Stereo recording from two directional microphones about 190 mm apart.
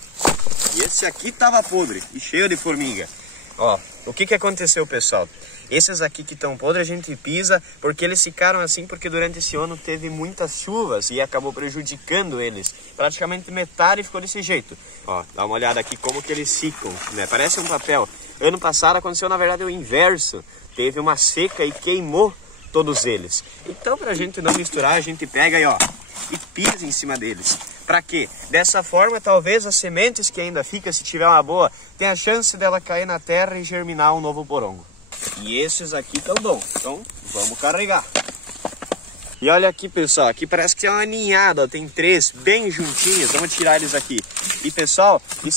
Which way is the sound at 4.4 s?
70° right (ahead or behind).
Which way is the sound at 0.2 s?
Centre (ahead or behind).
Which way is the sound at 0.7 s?
75° right (ahead or behind).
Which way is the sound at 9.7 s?
35° right (ahead or behind).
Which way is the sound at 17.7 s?
30° right (ahead or behind).